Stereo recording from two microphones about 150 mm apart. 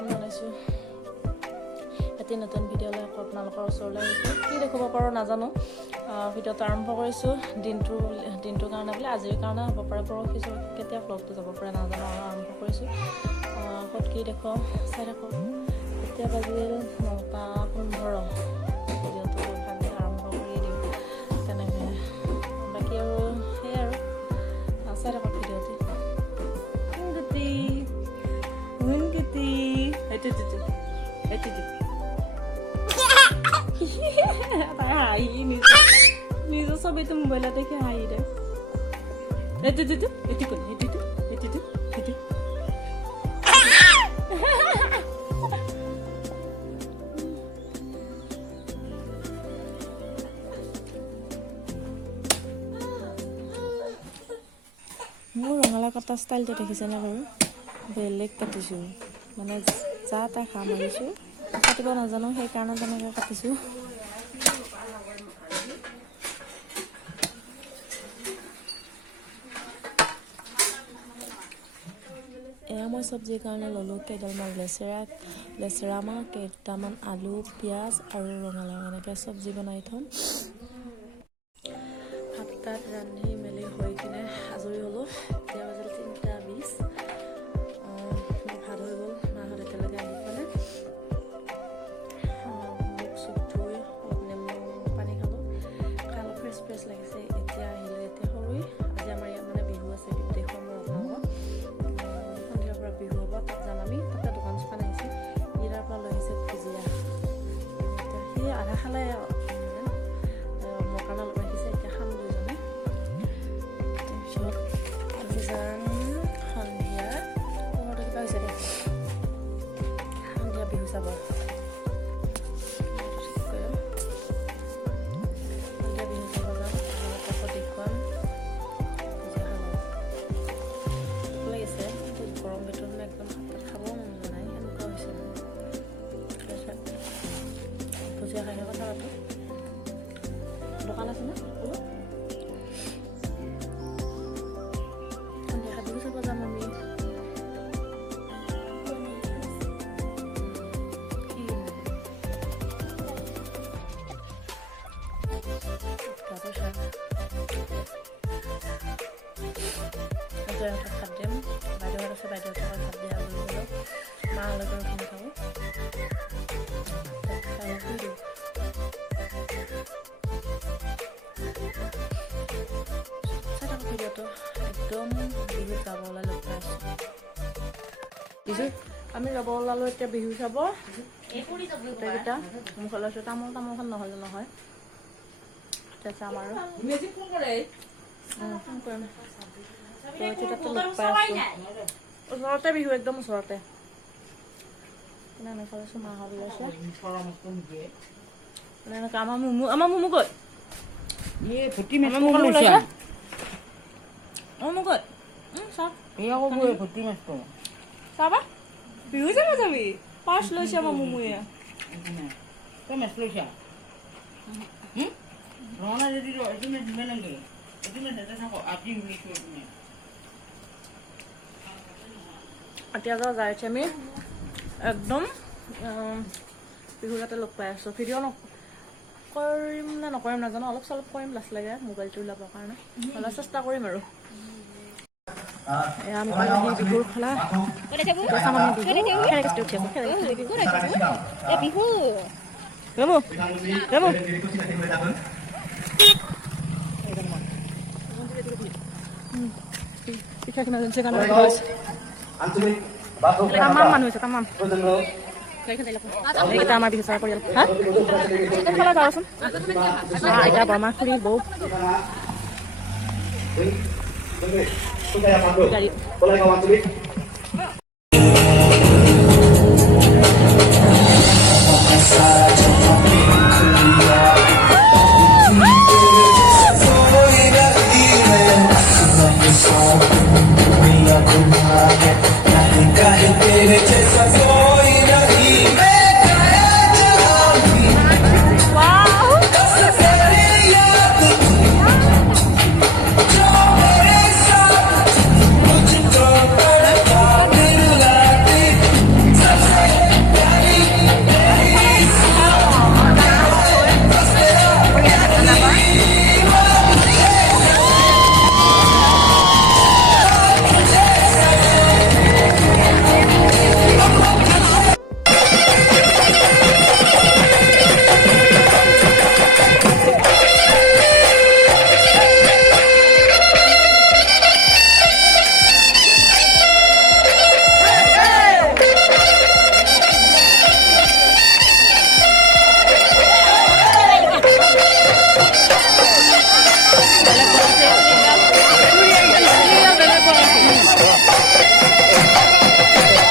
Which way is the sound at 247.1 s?
55° left (ahead or behind).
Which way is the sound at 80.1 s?
30° right (ahead or behind).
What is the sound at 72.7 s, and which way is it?
A woman's voice, 35° right (ahead or behind).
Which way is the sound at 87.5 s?
Centre (ahead or behind).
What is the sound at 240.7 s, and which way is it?
Speech, 50° left (ahead or behind).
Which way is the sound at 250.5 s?
25° left (ahead or behind).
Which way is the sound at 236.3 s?
10° left (ahead or behind).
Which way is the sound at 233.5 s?
Centre (ahead or behind).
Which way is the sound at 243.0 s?
10° left (ahead or behind).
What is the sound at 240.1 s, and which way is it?
Speech, 65° left (ahead or behind).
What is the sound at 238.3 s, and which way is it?
Speech, 10° left (ahead or behind).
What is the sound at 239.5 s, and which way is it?
Speech, centre (ahead or behind).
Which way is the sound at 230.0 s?
Centre (ahead or behind).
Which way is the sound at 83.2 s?
Centre (ahead or behind).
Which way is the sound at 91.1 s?
Centre (ahead or behind).